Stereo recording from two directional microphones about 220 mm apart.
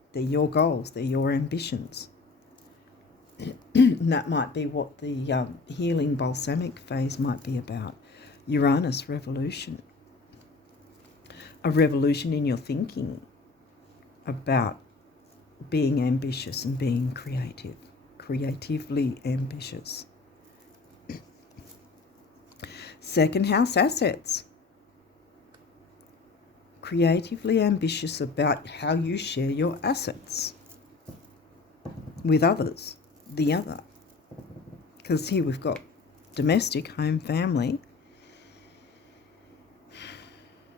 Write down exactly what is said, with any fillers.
They're your goals. They're your ambitions. And that might be what the um, healing balsamic phase might be about. Uranus revolution. A revolution in your thinking about being ambitious and being creative. Creatively ambitious. Second house assets. Creatively ambitious about how you share your assets with others, the other. Because here we've got domestic, home, family.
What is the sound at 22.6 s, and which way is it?
Speech, 50° left (ahead or behind).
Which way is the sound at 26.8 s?
50° left (ahead or behind).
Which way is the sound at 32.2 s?
45° left (ahead or behind).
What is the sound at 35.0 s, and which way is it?
Speech, 50° left (ahead or behind).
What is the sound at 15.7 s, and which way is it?
Speech, 45° left (ahead or behind).